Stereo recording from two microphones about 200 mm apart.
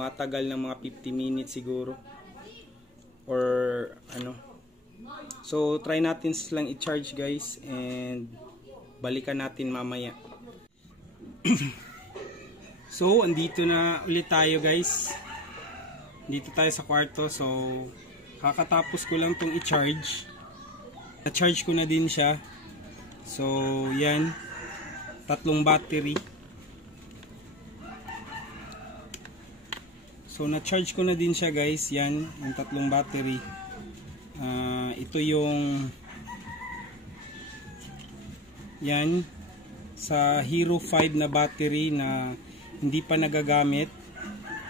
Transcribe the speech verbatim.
Matagal ng mga fifty minutes siguro. Or ano. So try natin silang i-charge guys. And balikan natin mamaya. So andito na ulit tayo guys. Dito tayo sa kwarto. So kakatapos ko lang tong i-charge. Na-charge ko na din siya. So yan. Tatlong battery. So na-charge ko na din siya guys. Yan, yung tatlong battery. Uh, ito yung yan sa Hero five na battery na hindi pa nagagamit.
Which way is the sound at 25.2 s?
30° left (ahead or behind).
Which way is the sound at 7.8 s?
10° left (ahead or behind).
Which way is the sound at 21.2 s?
35° left (ahead or behind).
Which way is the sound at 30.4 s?
35° left (ahead or behind).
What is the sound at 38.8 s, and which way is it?
Speech, 35° left (ahead or behind).